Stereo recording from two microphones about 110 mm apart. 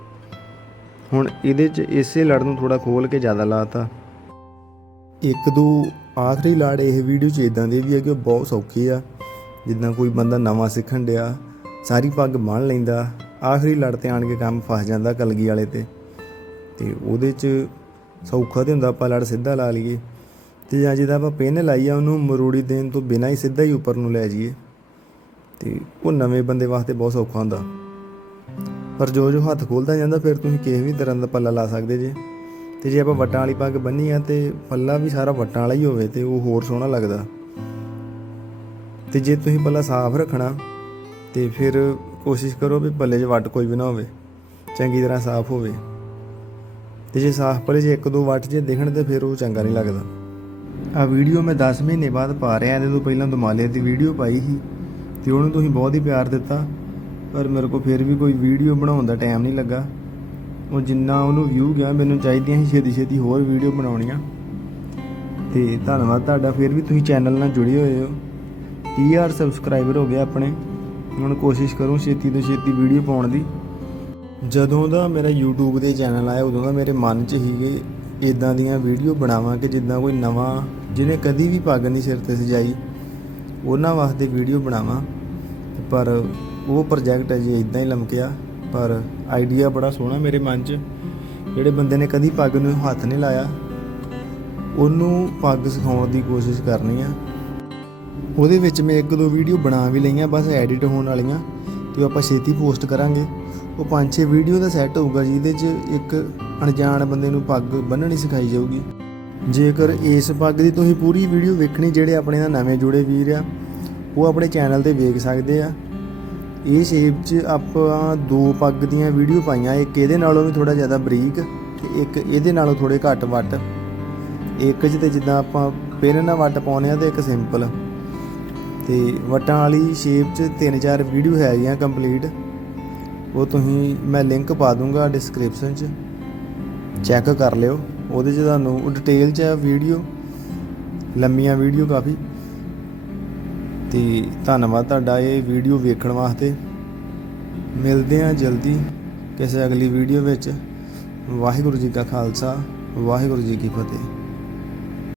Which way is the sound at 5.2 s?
40° right (ahead or behind).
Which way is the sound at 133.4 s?
40° right (ahead or behind).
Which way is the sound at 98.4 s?
80° right.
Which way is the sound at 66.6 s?
30° right (ahead or behind).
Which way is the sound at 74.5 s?
45° right (ahead or behind).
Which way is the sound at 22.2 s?
25° right (ahead or behind).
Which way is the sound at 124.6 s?
40° right (ahead or behind).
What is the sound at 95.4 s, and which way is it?
Speech, 40° right (ahead or behind).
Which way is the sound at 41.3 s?
20° right (ahead or behind).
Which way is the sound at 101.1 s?
50° right (ahead or behind).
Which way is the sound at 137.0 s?
40° right (ahead or behind).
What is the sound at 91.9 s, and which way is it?
Speech, 35° right (ahead or behind).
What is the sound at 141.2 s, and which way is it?
Speech, 40° right (ahead or behind).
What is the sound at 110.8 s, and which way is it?
Speech, 40° right (ahead or behind).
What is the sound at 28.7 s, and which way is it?
Speech, 25° right (ahead or behind).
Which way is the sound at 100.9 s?
40° right (ahead or behind).